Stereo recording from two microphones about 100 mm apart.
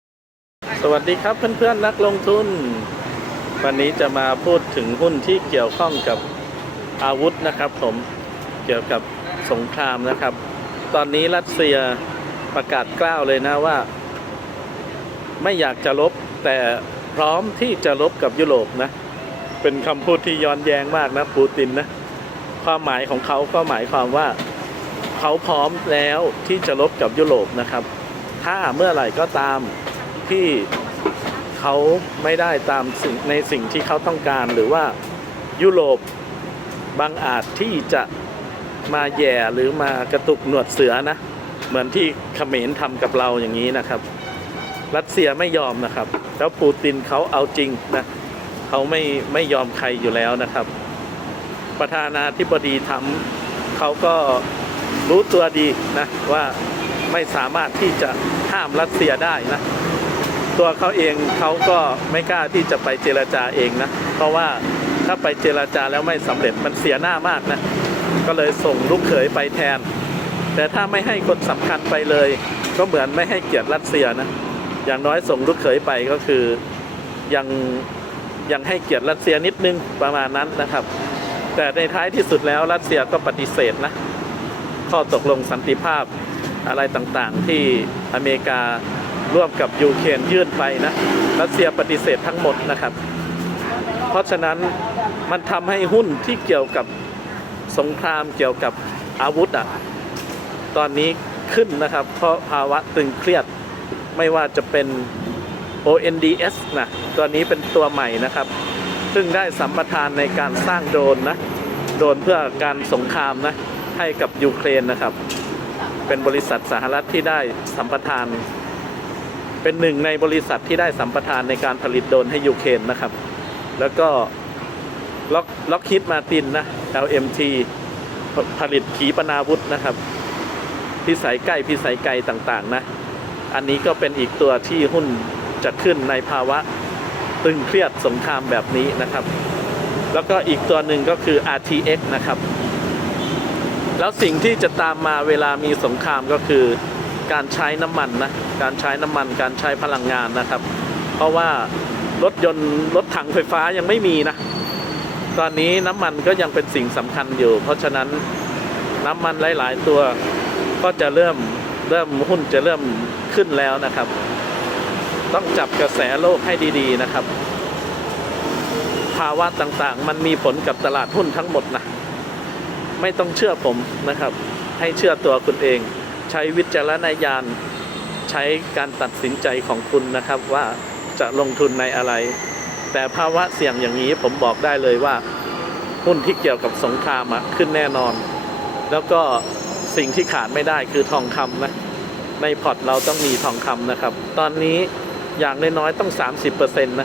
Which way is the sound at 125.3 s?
15° left (ahead or behind).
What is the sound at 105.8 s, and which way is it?
Speech, 20° left (ahead or behind).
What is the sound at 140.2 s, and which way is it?
Speech, 10° left (ahead or behind).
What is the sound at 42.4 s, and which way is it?
Speech, 15° left (ahead or behind).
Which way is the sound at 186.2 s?
15° left (ahead or behind).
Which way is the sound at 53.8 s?
20° left (ahead or behind).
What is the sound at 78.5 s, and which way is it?
Speech, 20° left (ahead or behind).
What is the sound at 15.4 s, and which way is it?
Speech, 15° left (ahead or behind).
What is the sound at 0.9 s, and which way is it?
Speech, 10° left (ahead or behind).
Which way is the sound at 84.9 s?
15° left (ahead or behind).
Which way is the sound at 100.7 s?
15° left (ahead or behind).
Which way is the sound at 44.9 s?
20° left (ahead or behind).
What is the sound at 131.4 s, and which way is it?
Speech, 15° left (ahead or behind).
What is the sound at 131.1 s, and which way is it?
Speech, 15° left (ahead or behind).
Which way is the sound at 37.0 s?
20° left (ahead or behind).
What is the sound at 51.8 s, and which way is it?
Speech, 15° left (ahead or behind).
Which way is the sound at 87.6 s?
20° left (ahead or behind).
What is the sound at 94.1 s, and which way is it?
Speech, 15° left (ahead or behind).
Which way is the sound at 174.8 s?
10° left (ahead or behind).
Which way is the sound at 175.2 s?
10° left (ahead or behind).